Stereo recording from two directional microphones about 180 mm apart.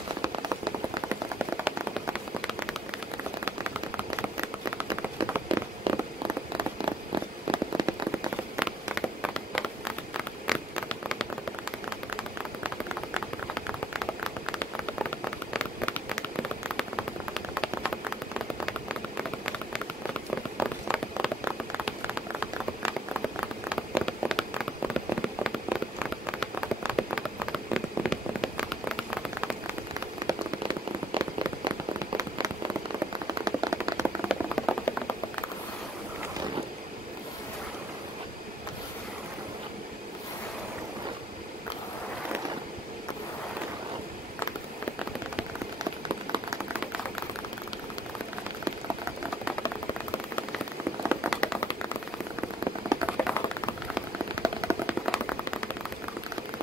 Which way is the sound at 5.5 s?
25° right (ahead or behind).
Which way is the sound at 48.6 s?
20° right (ahead or behind).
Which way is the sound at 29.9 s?
20° right (ahead or behind).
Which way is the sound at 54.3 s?
20° right (ahead or behind).